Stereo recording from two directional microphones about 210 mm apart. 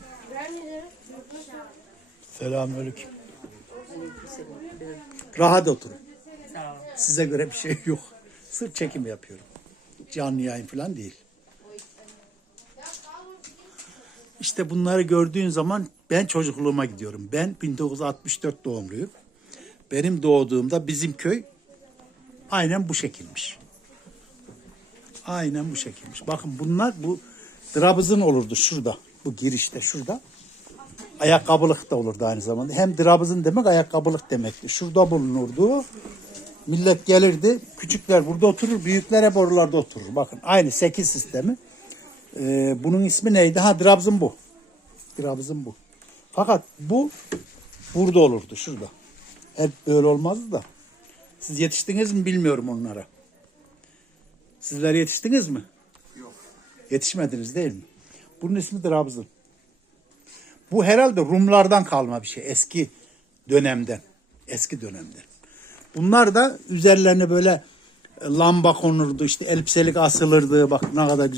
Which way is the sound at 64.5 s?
5° left (ahead or behind).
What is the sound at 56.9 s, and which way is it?
Speech, centre (ahead or behind).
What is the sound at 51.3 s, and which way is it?
Speech, 10° left (ahead or behind).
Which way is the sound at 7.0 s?
15° left (ahead or behind).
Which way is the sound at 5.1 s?
10° left (ahead or behind).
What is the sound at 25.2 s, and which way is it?
A man's voice, centre (ahead or behind).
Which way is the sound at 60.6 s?
5° right (ahead or behind).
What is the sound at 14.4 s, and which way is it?
A man's voice, centre (ahead or behind).